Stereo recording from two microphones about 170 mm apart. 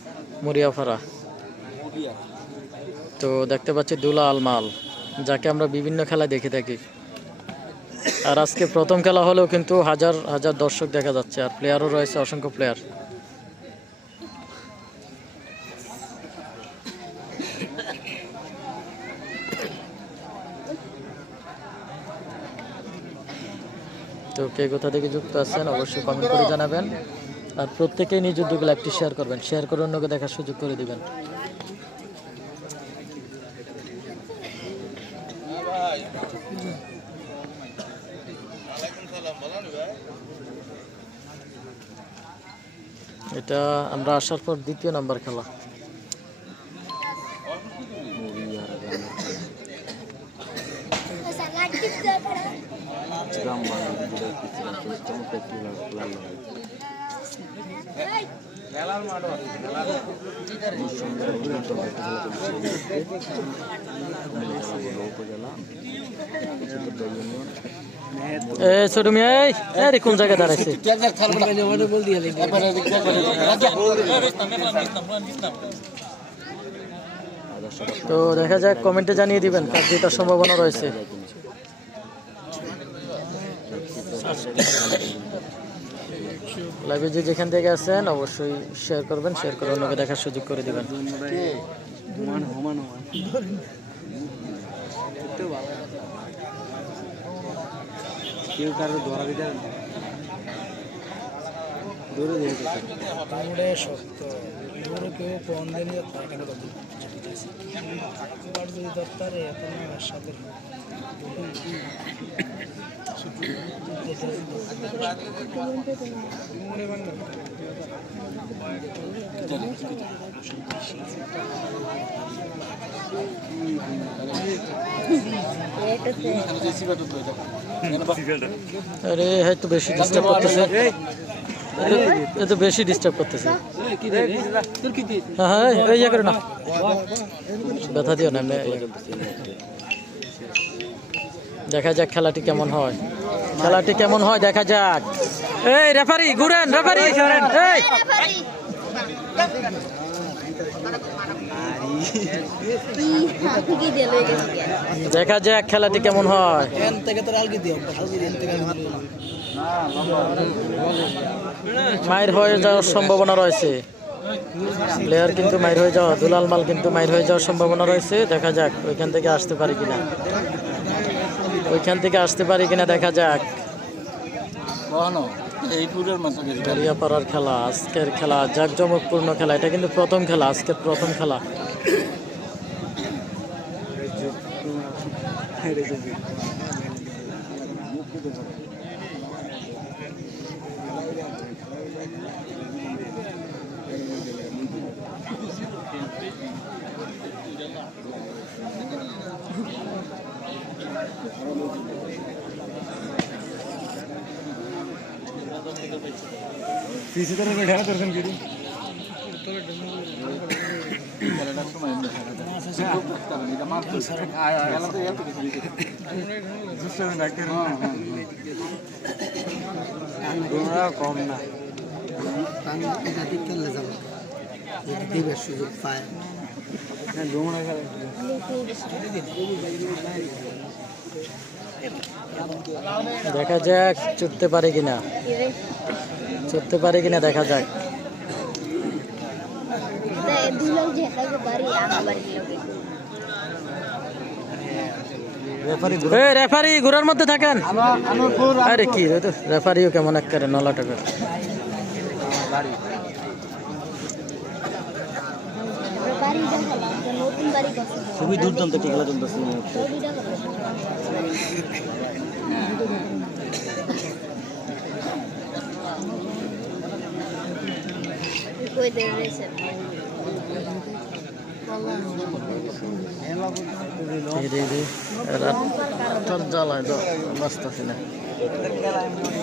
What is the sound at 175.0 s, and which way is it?
Speech, 20° left (ahead or behind).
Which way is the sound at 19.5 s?
25° left (ahead or behind).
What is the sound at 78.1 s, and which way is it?
Speech, 15° left (ahead or behind).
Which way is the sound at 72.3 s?
35° left (ahead or behind).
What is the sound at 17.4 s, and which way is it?
Chuckle, 75° left (ahead or behind).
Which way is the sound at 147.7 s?
25° right (ahead or behind).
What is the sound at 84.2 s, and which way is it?
Chatter, 50° left (ahead or behind).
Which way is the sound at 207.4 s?
55° left (ahead or behind).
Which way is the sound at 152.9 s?
25° right (ahead or behind).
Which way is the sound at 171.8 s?
10° left (ahead or behind).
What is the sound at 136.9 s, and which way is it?
A man's voice, 70° right (ahead or behind).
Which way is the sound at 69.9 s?
15° left (ahead or behind).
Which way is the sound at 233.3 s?
15° left (ahead or behind).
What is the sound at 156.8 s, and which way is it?
Speech, 65° left (ahead or behind).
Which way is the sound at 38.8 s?
45° right (ahead or behind).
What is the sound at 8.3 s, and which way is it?
A man's voice, centre (ahead or behind).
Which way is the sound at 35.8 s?
30° right (ahead or behind).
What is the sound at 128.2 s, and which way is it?
Speech, 80° left.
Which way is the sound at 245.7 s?
20° left (ahead or behind).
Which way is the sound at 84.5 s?
25° left (ahead or behind).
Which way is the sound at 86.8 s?
15° left (ahead or behind).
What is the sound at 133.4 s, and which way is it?
Speech, 60° right (ahead or behind).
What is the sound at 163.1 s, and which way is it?
A man's voice, 10° left (ahead or behind).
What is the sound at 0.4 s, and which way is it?
A man's voice, 5° left (ahead or behind).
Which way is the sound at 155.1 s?
15° left (ahead or behind).